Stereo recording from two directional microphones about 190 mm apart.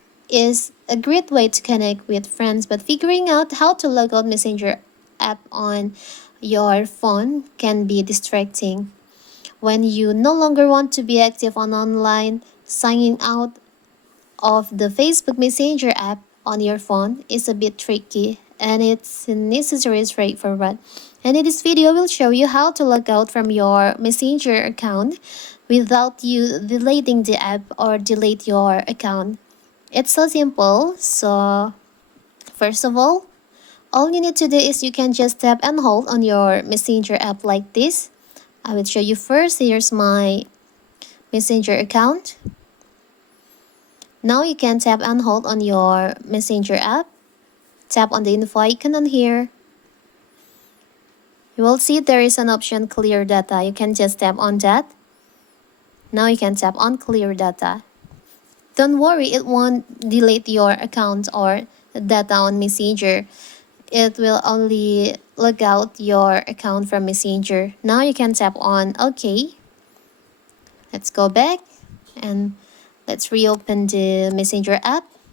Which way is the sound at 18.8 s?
35° left (ahead or behind).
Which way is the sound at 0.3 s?
35° left (ahead or behind).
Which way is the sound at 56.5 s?
45° left (ahead or behind).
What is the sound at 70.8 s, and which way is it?
Speech, 40° left (ahead or behind).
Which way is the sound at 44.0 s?
40° left (ahead or behind).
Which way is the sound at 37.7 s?
40° left (ahead or behind).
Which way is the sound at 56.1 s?
45° left (ahead or behind).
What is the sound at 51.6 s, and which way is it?
Speech, 45° left (ahead or behind).